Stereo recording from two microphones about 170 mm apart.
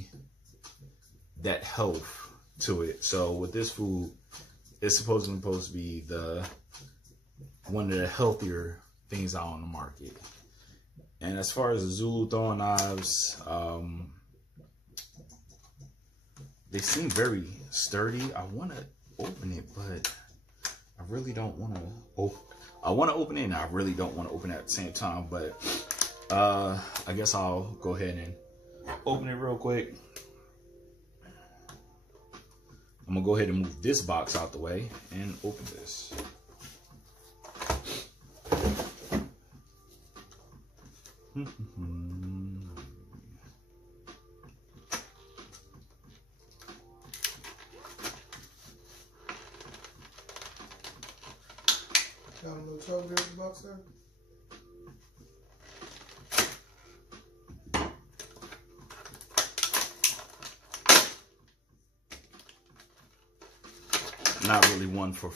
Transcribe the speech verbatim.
that health to it. So with this food, it's supposedly supposed to be the one of the healthier things out on the market. And as far as the Zulu throwing knives, um, they seem very sturdy. I want to open it, but I really don't want to open. I want to open it, and I really don't want to open it at the same time. But uh, I guess I'll go ahead and open it real quick. I'm gonna go ahead and move this box out the way and open this. Got a little trouble with the box there? Not really one for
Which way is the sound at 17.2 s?
15° left (ahead or behind).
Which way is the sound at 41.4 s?
5° right (ahead or behind).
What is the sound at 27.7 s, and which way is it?
Speech, centre (ahead or behind).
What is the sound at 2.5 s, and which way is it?
Speech, 10° left (ahead or behind).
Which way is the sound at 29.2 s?
20° right (ahead or behind).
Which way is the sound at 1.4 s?
20° left (ahead or behind).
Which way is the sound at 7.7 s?
20° right (ahead or behind).